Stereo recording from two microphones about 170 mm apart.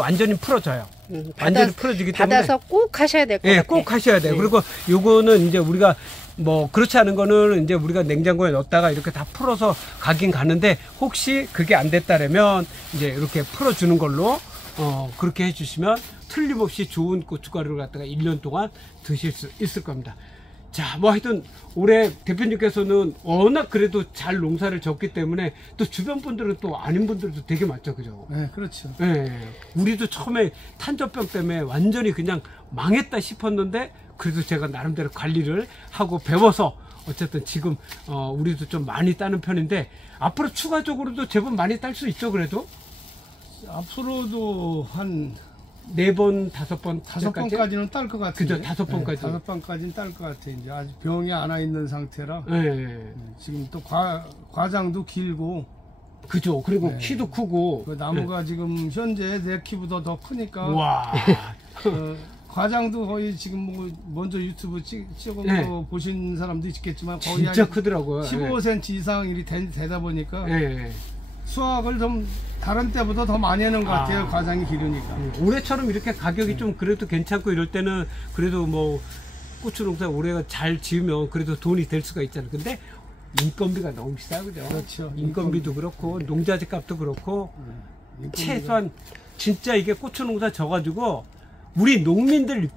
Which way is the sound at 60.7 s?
5° right (ahead or behind).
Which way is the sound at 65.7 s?
25° left (ahead or behind).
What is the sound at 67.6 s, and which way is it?
Speech, centre (ahead or behind).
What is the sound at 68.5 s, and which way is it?
Speech, 25° left (ahead or behind).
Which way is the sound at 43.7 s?
30° left (ahead or behind).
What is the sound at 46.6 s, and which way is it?
Speech, centre (ahead or behind).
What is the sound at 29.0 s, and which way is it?
Speech, centre (ahead or behind).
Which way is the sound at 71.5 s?
25° left (ahead or behind).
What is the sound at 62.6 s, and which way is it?
Speech, 25° left (ahead or behind).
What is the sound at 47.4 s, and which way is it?
Speech, 25° left (ahead or behind).